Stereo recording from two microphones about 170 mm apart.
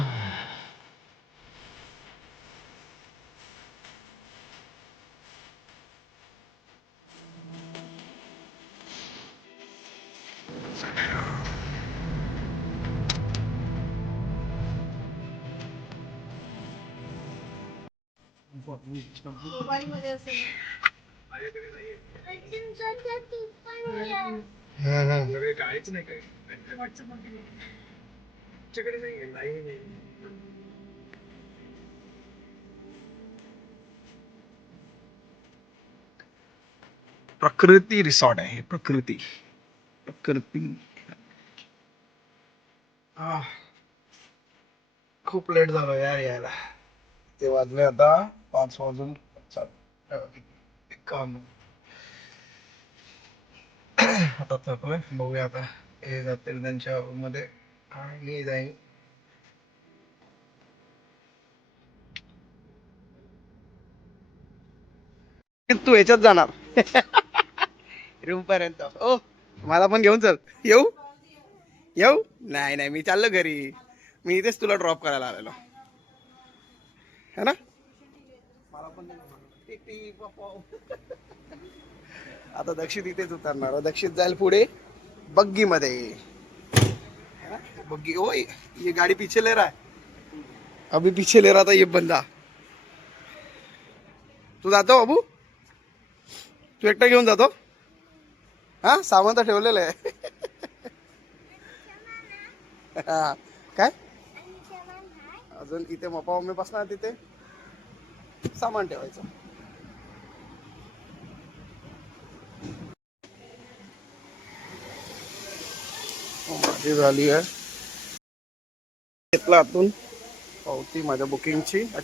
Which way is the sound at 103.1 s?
20° right (ahead or behind).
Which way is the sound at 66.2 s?
Centre (ahead or behind).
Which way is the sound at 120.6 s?
10° right (ahead or behind).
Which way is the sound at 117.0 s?
20° right (ahead or behind).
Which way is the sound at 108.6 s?
5° left (ahead or behind).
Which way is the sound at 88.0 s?
5° right (ahead or behind).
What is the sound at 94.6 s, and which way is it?
A man's voice, 10° right (ahead or behind).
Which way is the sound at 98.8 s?
20° right (ahead or behind).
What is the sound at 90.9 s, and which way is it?
A man's voice, 45° right (ahead or behind).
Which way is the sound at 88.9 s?
10° left (ahead or behind).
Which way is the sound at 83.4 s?
30° left (ahead or behind).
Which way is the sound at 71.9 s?
10° right (ahead or behind).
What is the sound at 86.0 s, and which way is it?
Speech, 5° left (ahead or behind).